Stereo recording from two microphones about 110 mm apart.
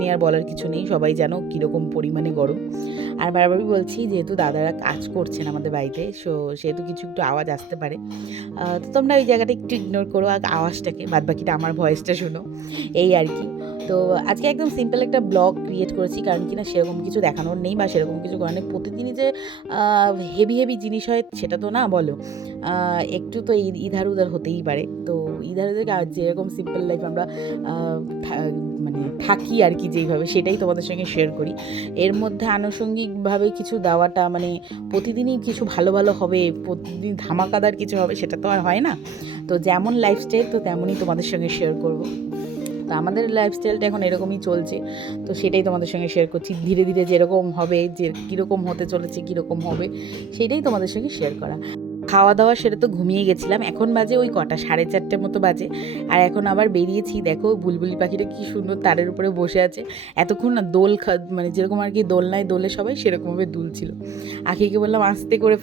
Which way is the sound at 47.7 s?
60° right (ahead or behind).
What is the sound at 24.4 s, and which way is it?
Speech, 70° right (ahead or behind).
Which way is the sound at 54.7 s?
75° right (ahead or behind).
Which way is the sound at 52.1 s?
70° right (ahead or behind).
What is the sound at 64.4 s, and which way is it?
Speech, 60° right (ahead or behind).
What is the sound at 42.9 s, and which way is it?
A woman's voice, 45° right (ahead or behind).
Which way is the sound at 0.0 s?
70° right (ahead or behind).